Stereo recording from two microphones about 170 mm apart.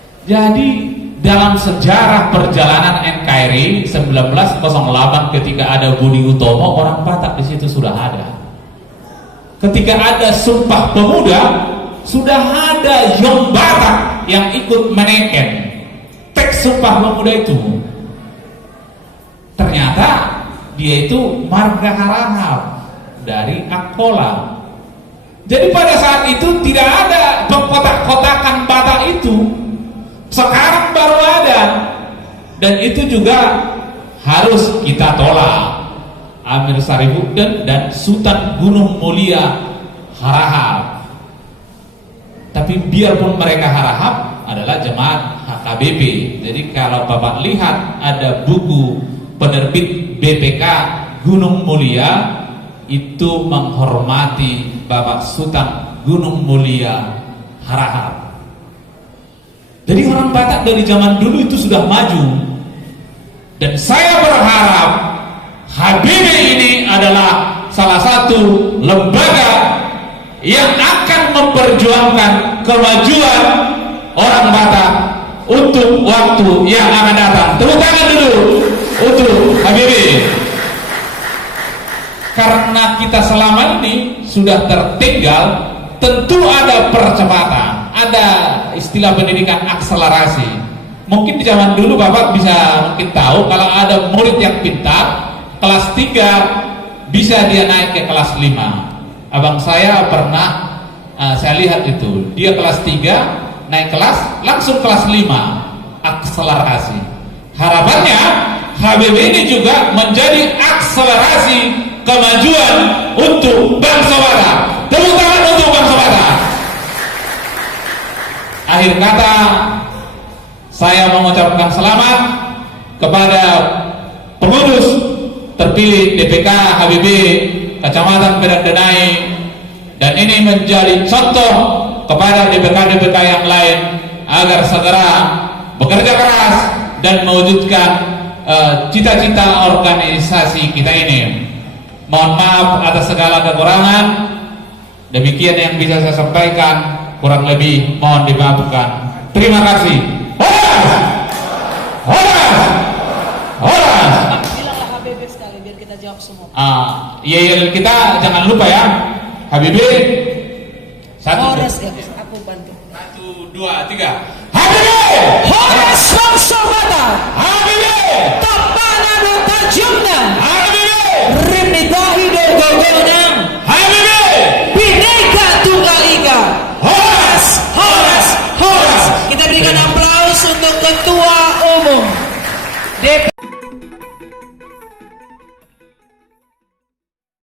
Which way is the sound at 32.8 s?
45° right (ahead or behind).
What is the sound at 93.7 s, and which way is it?
A man's voice, 40° right (ahead or behind).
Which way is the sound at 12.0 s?
45° right (ahead or behind).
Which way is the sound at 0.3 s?
40° right (ahead or behind).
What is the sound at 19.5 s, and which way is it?
A man's voice, 40° right (ahead or behind).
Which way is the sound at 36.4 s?
40° right (ahead or behind).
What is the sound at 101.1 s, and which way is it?
A man's voice, 40° right (ahead or behind).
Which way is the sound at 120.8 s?
40° right (ahead or behind).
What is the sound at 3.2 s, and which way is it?
A man's voice, 40° right (ahead or behind).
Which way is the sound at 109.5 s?
40° right (ahead or behind).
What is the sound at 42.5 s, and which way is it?
A man's voice, 40° right (ahead or behind).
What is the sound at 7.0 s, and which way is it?
A man's voice, 45° right (ahead or behind).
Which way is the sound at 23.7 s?
40° right (ahead or behind).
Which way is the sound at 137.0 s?
40° right (ahead or behind).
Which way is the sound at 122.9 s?
40° right (ahead or behind).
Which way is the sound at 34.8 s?
45° right (ahead or behind).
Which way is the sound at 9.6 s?
40° right (ahead or behind).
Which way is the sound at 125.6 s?
40° right (ahead or behind).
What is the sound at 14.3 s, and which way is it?
A man's voice, 45° right (ahead or behind).